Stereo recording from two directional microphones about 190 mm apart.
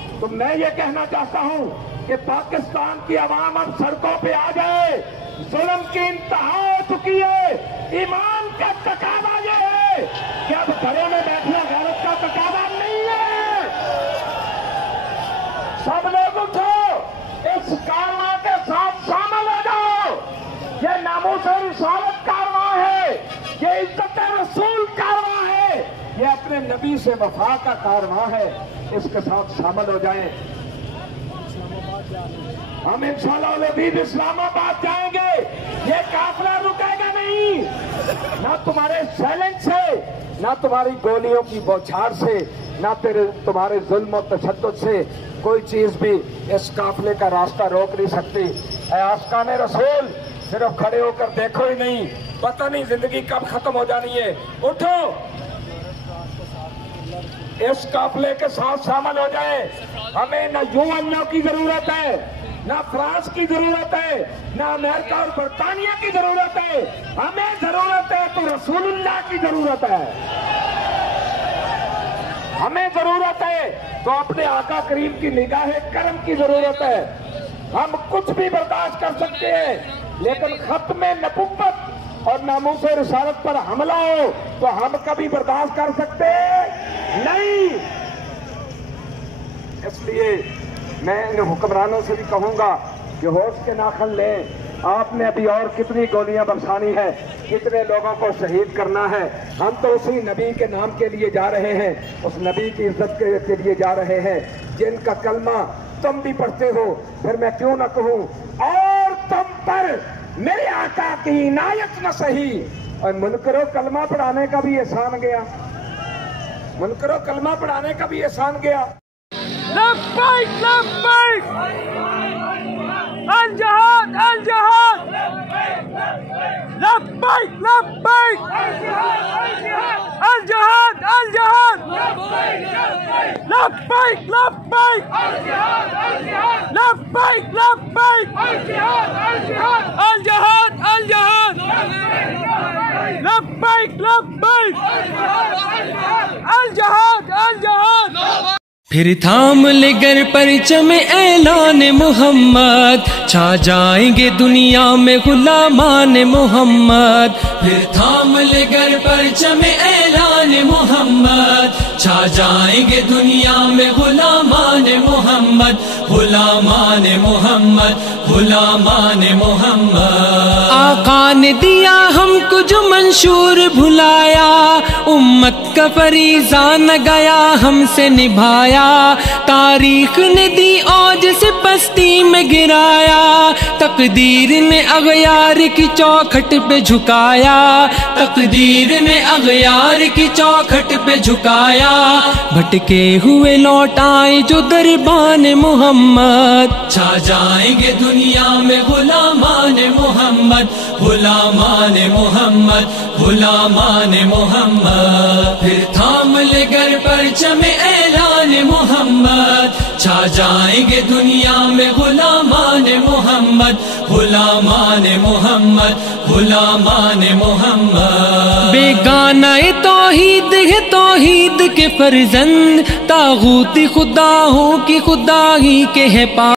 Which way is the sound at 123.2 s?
10° left (ahead or behind).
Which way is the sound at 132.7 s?
40° left (ahead or behind).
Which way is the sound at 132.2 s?
30° left (ahead or behind).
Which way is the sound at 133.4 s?
20° left (ahead or behind).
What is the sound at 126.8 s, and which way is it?
A man's voice, 25° left (ahead or behind).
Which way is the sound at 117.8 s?
5° right (ahead or behind).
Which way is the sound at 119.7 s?
20° left (ahead or behind).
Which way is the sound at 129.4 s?
10° left (ahead or behind).